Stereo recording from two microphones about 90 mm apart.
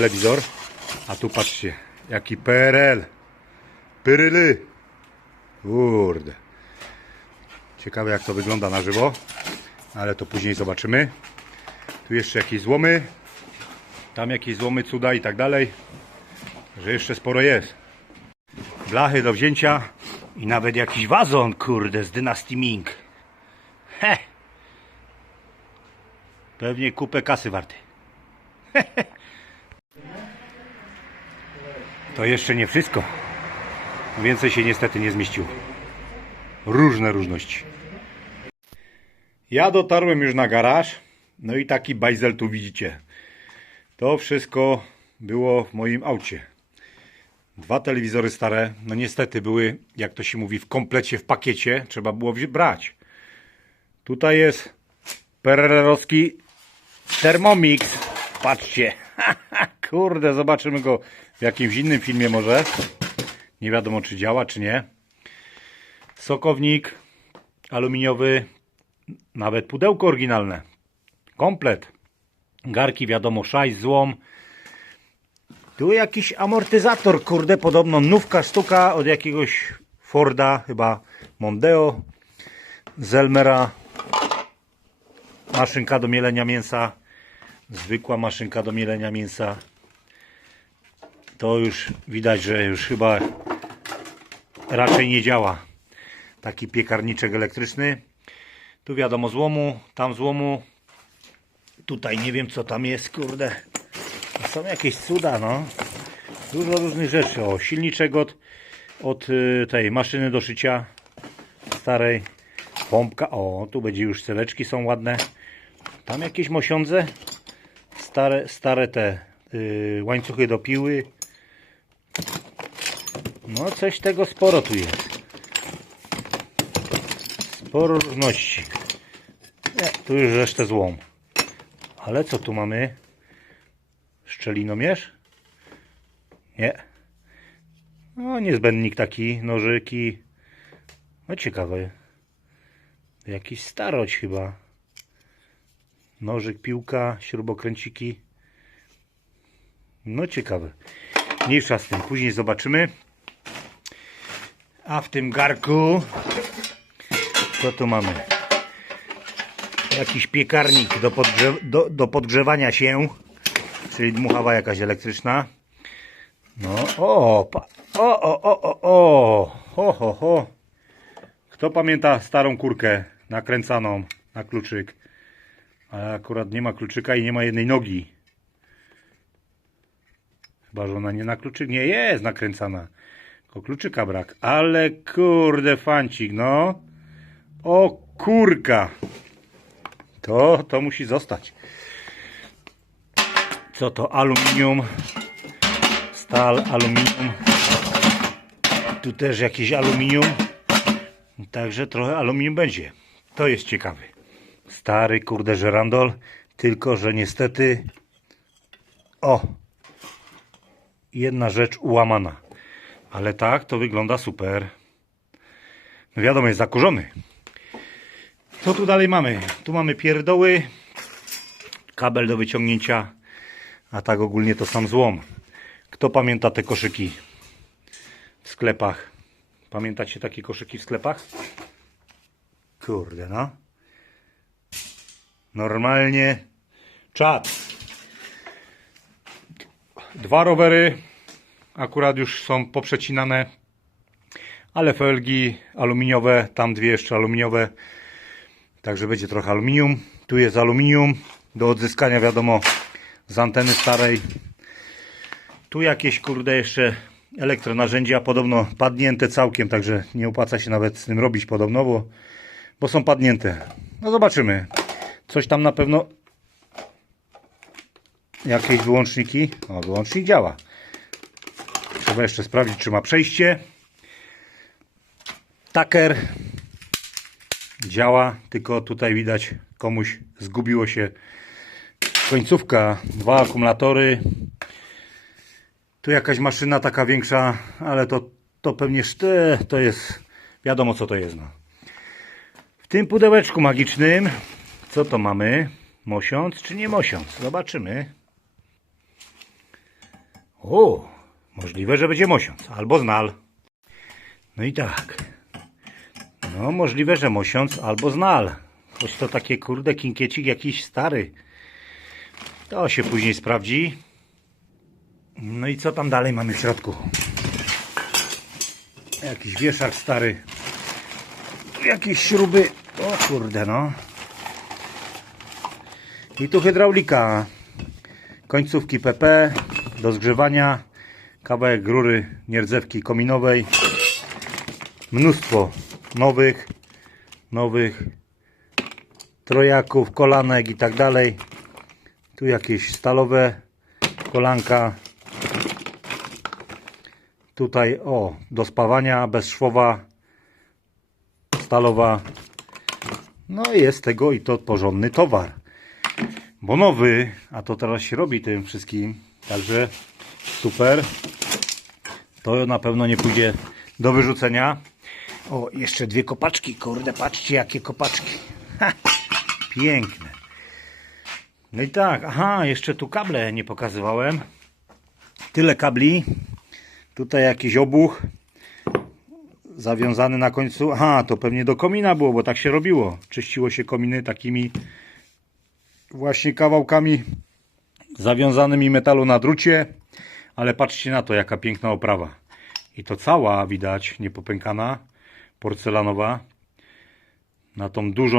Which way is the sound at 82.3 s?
40° left (ahead or behind).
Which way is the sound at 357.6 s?
30° left (ahead or behind).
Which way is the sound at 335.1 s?
40° left (ahead or behind).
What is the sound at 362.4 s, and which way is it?
Speech, 30° left (ahead or behind).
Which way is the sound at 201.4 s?
5° left (ahead or behind).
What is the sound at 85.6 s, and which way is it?
Speech, 30° left (ahead or behind).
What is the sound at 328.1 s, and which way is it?
Speech, 40° left (ahead or behind).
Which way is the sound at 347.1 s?
50° left (ahead or behind).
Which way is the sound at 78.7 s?
20° left (ahead or behind).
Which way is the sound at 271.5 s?
40° left (ahead or behind).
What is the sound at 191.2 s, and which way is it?
Speech, 55° left (ahead or behind).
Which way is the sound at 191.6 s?
35° left (ahead or behind).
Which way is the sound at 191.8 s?
20° left (ahead or behind).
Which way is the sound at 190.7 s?
20° left (ahead or behind).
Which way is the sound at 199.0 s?
10° left (ahead or behind).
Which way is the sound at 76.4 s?
20° left (ahead or behind).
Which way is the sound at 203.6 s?
15° left (ahead or behind).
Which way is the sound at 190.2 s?
35° left (ahead or behind).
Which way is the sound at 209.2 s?
45° left (ahead or behind).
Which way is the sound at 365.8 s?
50° left (ahead or behind).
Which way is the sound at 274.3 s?
30° left (ahead or behind).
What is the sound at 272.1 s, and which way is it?
Speech, 40° left (ahead or behind).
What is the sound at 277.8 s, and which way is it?
Speech, 30° left (ahead or behind).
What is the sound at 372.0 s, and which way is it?
Speech, 15° left (ahead or behind).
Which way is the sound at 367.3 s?
65° left (ahead or behind).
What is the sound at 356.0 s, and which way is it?
Speech, 15° left (ahead or behind).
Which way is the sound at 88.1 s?
5° left (ahead or behind).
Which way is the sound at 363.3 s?
60° left (ahead or behind).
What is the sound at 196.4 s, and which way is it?
Speech, 10° left (ahead or behind).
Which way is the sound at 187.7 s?
20° left (ahead or behind).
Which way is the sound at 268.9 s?
50° left (ahead or behind).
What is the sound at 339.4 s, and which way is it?
Speech, 35° left (ahead or behind).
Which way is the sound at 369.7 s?
35° left (ahead or behind).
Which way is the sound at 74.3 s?
35° left (ahead or behind).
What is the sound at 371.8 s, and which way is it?
Speech, 40° left (ahead or behind).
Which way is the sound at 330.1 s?
65° left (ahead or behind).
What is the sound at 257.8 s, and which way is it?
Speech, 20° left (ahead or behind).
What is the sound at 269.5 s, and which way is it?
Speech, 30° left (ahead or behind).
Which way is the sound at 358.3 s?
65° left (ahead or behind).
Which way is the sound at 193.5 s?
20° left (ahead or behind).